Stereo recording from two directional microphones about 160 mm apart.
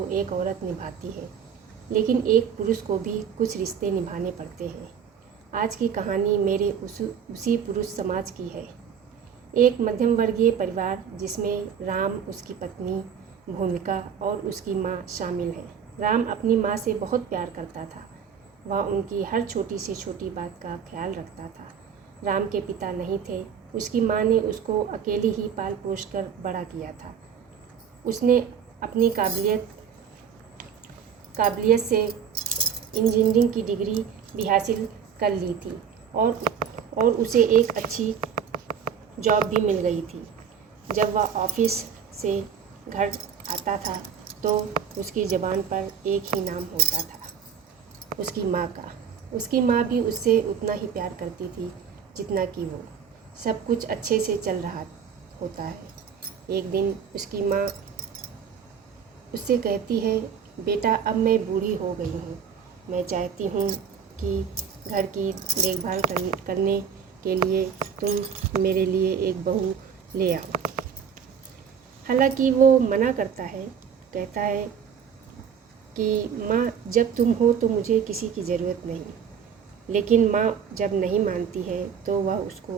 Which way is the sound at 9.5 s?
60° right (ahead or behind).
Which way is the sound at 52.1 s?
65° right (ahead or behind).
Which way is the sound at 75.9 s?
60° right (ahead or behind).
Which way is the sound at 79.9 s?
50° right (ahead or behind).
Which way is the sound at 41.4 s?
55° right (ahead or behind).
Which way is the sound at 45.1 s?
55° right (ahead or behind).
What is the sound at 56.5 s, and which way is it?
Speech, 70° right (ahead or behind).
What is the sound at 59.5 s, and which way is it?
Speech, 65° right (ahead or behind).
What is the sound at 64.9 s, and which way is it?
A woman's voice, 55° right (ahead or behind).